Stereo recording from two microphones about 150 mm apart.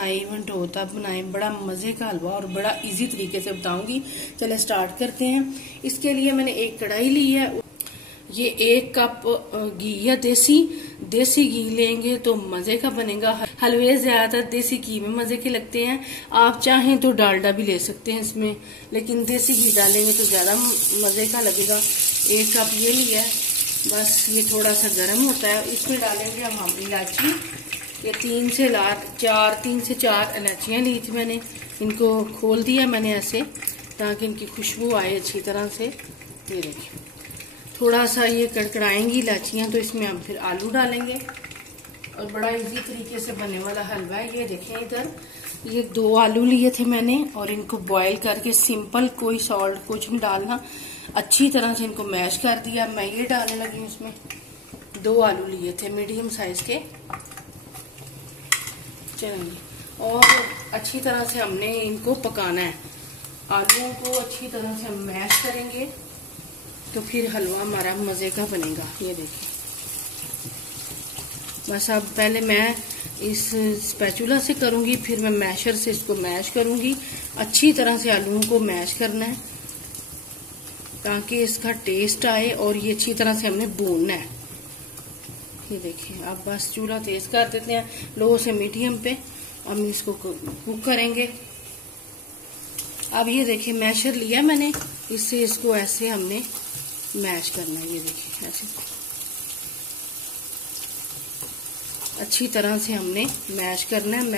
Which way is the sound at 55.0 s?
90° left.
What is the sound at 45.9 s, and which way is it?
A man's voice, 70° left (ahead or behind).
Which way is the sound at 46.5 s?
55° left (ahead or behind).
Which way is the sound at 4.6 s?
50° left (ahead or behind).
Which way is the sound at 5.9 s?
90° left.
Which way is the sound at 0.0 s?
60° left (ahead or behind).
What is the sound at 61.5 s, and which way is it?
Speech, 90° left.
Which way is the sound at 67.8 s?
90° left.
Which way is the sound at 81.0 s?
75° left (ahead or behind).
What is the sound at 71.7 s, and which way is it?
Speech, 90° left.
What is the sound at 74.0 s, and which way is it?
Speech, 90° left.